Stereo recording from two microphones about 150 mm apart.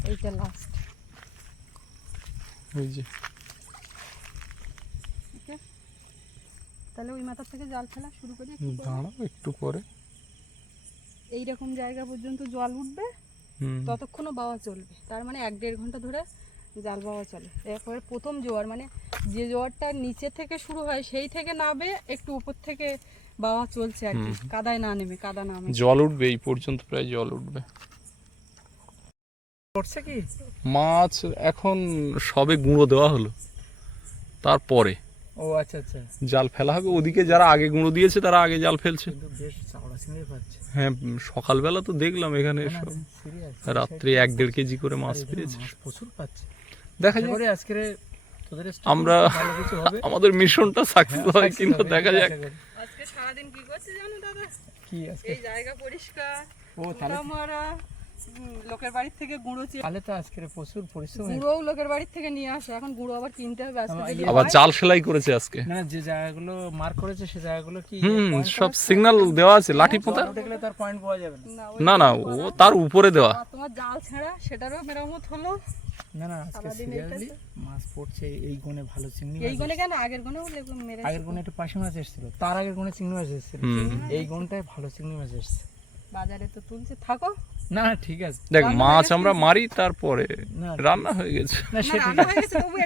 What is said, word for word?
এইটা লাস্ট ওই যে ওকে তাহলে ওই মাথা থেকে জাল ফেলা শুরু করি একটু দাঁড়াও একটু পরে এই রকম জায়গা পর্যন্ত জল উঠবে ততক্ষণও বাওয়া চলবে তার মানে এক দেড় ঘন্টা ধরে জাল বাওয়া চলে এরপরে প্রথম জোয়ার মানে যে জোয়ারটা নিচে থেকে শুরু হয় সেই থেকে নামবে একটু উপর থেকে বাওয়া চলছে আর কি কাদায় না নেমে কাদা নামে জল উঠবে এই পর্যন্ত প্রায় জল উঠবে পড়ছে কি মাছ এখন সবে গুঁড়ো দেওয়া হলো তারপরে ও আচ্ছা আচ্ছা জাল ফেলা হবে ওদিকে যারা আগে গুঁড়ো দিয়েছে তারা আগে জাল ফেলছে বেশ চাওড়া চিংড়ি পাচ্ছে হ্যাঁ সকালবেলা তো দেখলাম এখানে সব রাত্রে এক দেড় কেজি করে মাছ পেয়েছে প্রচুর পাচ্ছে দেখা যাক আজকে তোদের আমরা আমাদের মিশনটা সাকসেস হয় কিনা দেখা যাক আজকে সারা দিন কি করতে জানো দাদা কি আজকে এই জায়গা পরিষ্কার ও তাহলে আমরা লোকের বাড়ি থেকে গুঁড়ো চিয়ে তাহলে তো আজকে প্রচুর পরিশ্রম গুঁড়োও লোকের বাড়ি থেকে নিয়ে আসে এখন গুঁড়ো আবার কিনতে হবে আজকে আবার জাল সেলাই করেছে আজকে না যে জায়গাগুলো মার্ক করেছে সেই জায়গাগুলো কি সব সিগন্যাল দেওয়া আছে লাঠি পোঁতা দেখলে তার পয়েন্ট পাওয়া যাবে না না ও তার উপরে দেওয়া তোমার জাল ছাড়া সেটারও মেরামত হলো না না আজকে সিরিয়াসলি মাছ পড়ছে এই গুণে ভালো চিংড়ি এই গুণে কেন আগের গুণেও মেরেছে আগের গুণে একটু পাশে মাছ এসেছিল তার আগের গুণে চিংড়ি মাছ এসেছিল এই গুণটাই ভালো চিংড়ি মাছ এসেছে বাজারে তো তুলছে থাকো না ঠিক আছে দেখ মাছ আমরা মারি তারপরে রান্না হয়ে গেছে না সেটা হয়ে গেছে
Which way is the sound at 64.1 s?
Centre (ahead or behind).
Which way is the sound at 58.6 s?
15° left (ahead or behind).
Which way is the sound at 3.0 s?
10° left (ahead or behind).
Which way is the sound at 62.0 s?
65° left (ahead or behind).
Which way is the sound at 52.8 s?
75° left (ahead or behind).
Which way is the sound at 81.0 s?
50° right (ahead or behind).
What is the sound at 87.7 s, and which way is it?
Speech, 45° right (ahead or behind).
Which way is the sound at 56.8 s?
60° right (ahead or behind).